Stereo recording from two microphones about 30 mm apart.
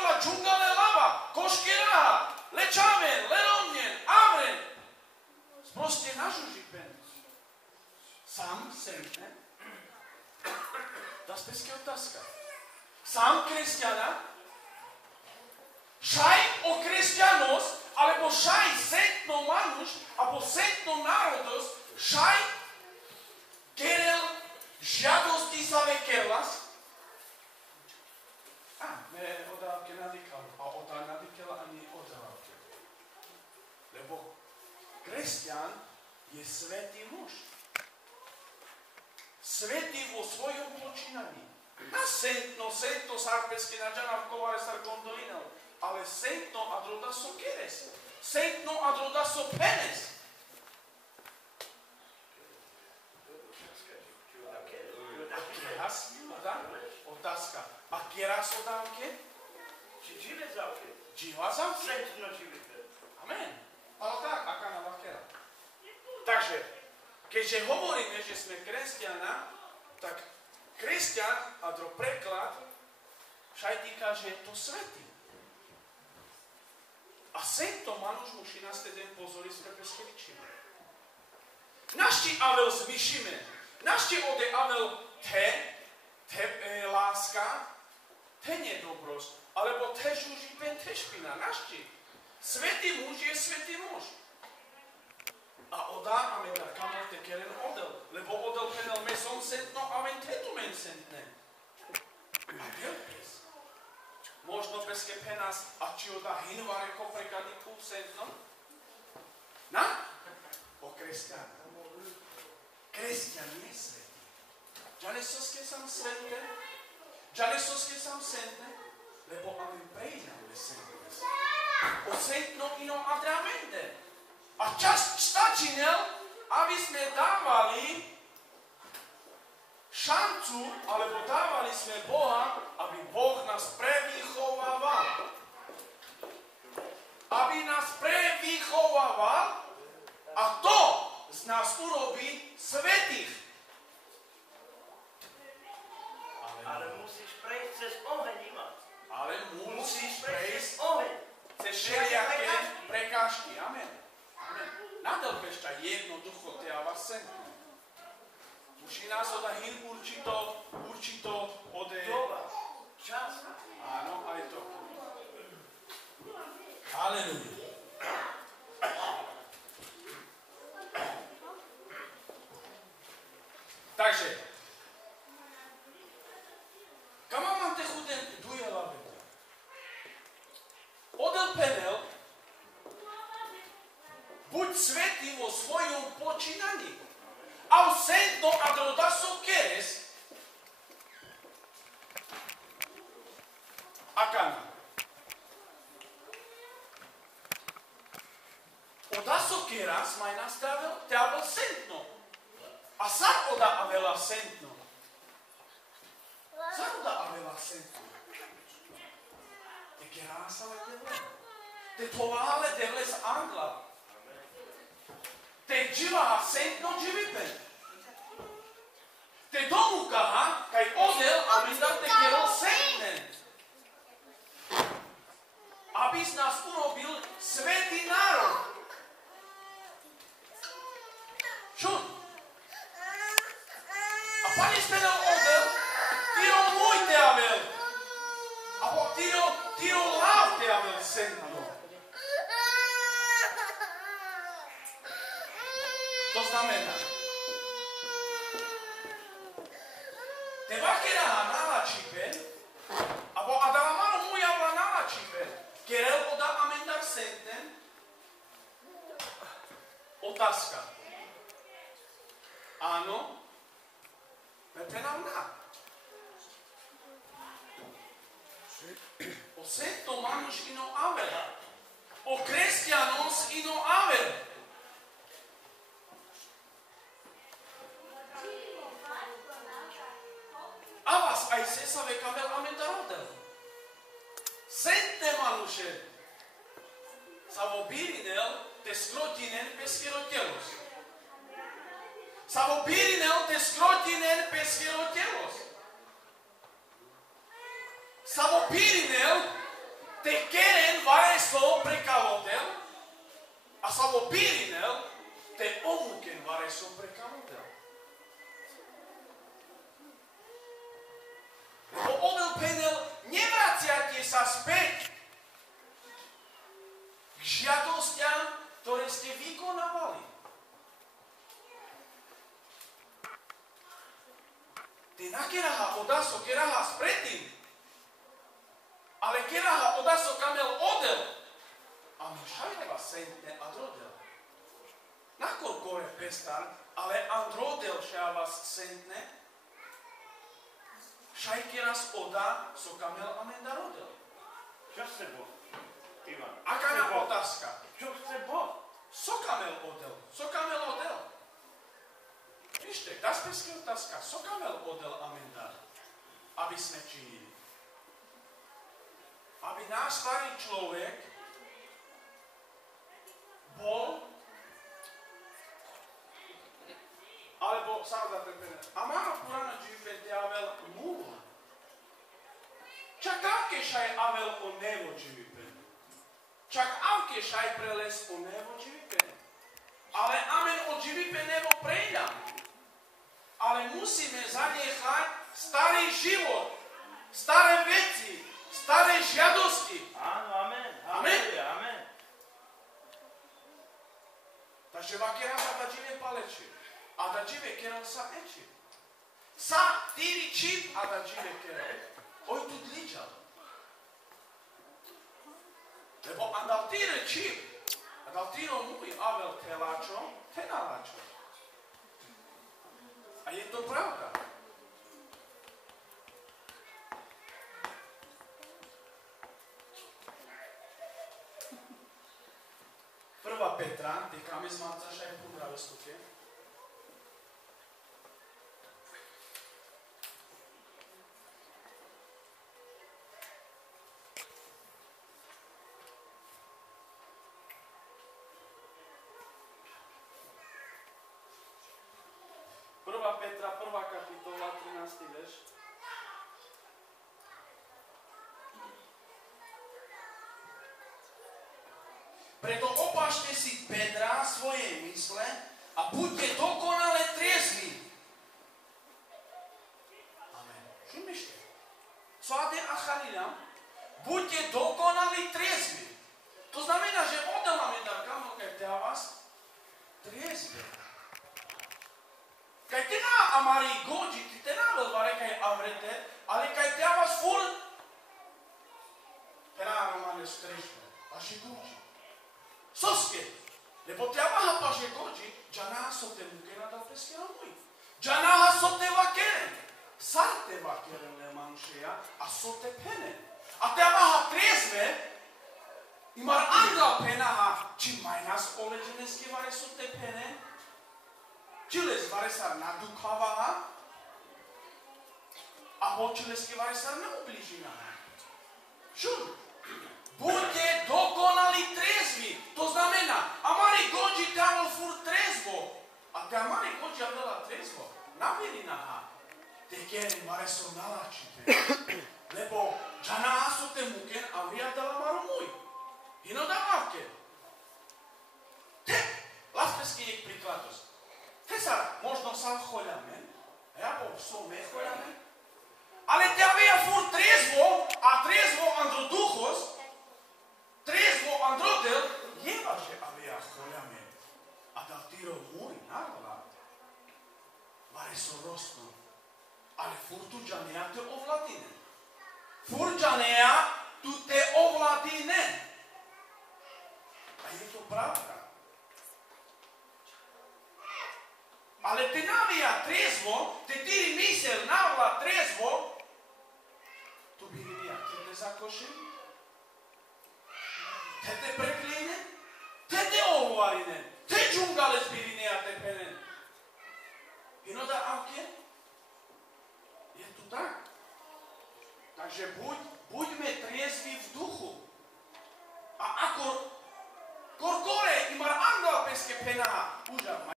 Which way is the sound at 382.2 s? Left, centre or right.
Centre.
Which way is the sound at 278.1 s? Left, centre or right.
Right.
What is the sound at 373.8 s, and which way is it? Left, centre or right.
A man's voice, centre.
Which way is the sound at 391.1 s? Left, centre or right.
Centre.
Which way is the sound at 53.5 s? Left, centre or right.
Centre.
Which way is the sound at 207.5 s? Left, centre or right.
Centre.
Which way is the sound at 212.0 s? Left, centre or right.
Centre.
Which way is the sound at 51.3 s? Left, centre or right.
Centre.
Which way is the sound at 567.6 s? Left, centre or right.
Centre.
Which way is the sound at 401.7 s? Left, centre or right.
Centre.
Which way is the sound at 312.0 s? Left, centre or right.
Centre.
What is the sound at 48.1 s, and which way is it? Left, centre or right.
Speech, centre.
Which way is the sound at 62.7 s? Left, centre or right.
Centre.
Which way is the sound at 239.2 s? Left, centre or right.
Centre.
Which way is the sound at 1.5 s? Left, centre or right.
Centre.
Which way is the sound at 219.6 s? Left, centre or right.
Centre.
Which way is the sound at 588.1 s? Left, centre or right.
Centre.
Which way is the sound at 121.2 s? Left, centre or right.
Centre.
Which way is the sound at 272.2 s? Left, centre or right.
Centre.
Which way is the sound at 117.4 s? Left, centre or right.
Centre.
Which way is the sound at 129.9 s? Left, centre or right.
Centre.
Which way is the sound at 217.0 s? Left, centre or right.
Centre.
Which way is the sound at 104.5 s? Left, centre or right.
Centre.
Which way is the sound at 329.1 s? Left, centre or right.
Centre.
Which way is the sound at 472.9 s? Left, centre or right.
Centre.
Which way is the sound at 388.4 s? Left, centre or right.
Centre.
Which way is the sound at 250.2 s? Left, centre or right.
Centre.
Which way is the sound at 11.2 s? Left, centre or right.
Centre.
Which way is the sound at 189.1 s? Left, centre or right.
Centre.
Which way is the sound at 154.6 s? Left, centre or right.
Centre.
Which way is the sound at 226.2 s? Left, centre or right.
Centre.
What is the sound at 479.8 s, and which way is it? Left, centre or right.
A man's voice, centre.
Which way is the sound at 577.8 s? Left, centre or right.
Centre.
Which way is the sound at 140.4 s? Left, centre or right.
Centre.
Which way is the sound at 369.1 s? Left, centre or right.
Centre.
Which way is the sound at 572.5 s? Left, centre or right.
Centre.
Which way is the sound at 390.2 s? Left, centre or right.
Centre.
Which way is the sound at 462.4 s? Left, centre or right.
Centre.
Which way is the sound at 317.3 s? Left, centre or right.
Centre.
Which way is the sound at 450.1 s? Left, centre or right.
Centre.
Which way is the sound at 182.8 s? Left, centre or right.
Right.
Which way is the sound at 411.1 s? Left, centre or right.
Centre.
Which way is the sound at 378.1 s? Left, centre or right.
Centre.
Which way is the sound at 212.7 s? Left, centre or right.
Centre.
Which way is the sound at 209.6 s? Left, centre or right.
Centre.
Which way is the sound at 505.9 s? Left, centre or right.
Centre.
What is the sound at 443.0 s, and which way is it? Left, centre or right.
A man's voice, centre.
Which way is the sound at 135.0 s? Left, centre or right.
Centre.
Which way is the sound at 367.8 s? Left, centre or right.
Centre.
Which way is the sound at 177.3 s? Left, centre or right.
Centre.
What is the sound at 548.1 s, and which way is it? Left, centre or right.
A man's voice, centre.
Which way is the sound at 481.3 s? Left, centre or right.
Centre.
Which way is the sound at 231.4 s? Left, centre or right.
Centre.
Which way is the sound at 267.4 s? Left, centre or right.
Centre.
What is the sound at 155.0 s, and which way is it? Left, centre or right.
A man's voice, centre.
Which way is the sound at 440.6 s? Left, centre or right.
Right.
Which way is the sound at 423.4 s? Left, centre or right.
Centre.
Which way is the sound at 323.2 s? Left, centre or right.
Centre.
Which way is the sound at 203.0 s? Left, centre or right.
Centre.